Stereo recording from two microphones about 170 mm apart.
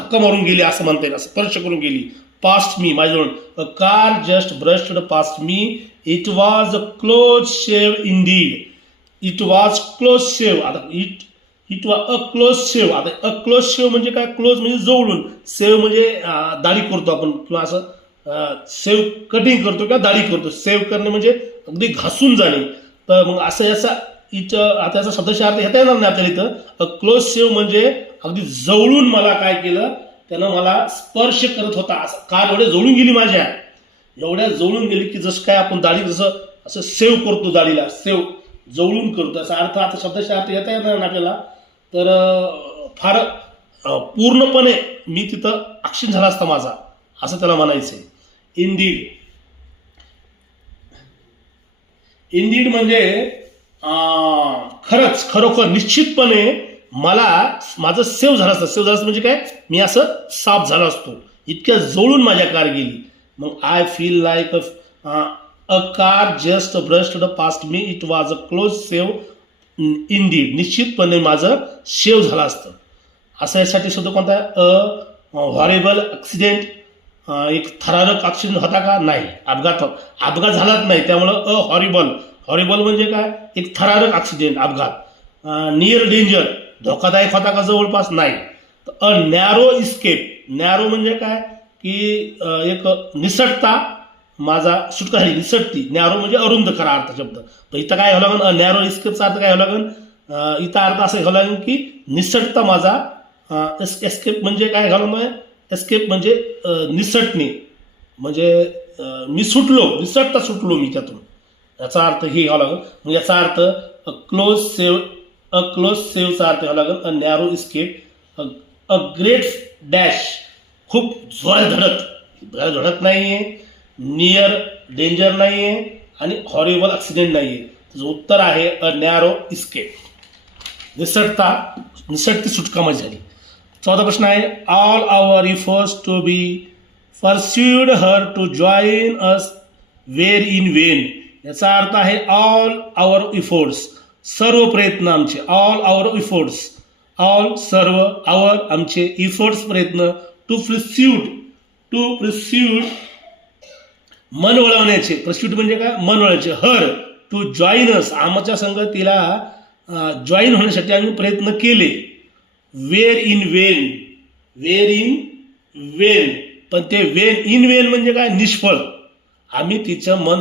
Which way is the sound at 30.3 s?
60° right (ahead or behind).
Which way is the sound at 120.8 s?
40° right (ahead or behind).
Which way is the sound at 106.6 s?
45° right (ahead or behind).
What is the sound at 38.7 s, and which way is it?
Speech, 60° right (ahead or behind).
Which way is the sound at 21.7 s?
45° right (ahead or behind).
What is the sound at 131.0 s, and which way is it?
A man's voice, 40° right (ahead or behind).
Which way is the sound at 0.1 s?
60° right (ahead or behind).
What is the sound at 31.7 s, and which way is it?
Speech, 60° right (ahead or behind).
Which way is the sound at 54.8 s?
50° right (ahead or behind).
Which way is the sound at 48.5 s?
55° right (ahead or behind).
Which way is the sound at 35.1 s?
50° right (ahead or behind).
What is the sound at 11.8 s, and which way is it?
A man's voice, 40° right (ahead or behind).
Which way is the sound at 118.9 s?
30° right (ahead or behind).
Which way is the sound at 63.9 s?
45° right (ahead or behind).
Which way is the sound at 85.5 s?
35° right (ahead or behind).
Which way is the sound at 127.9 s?
35° right (ahead or behind).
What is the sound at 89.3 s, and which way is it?
A man's voice, 40° right (ahead or behind).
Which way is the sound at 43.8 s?
40° right (ahead or behind).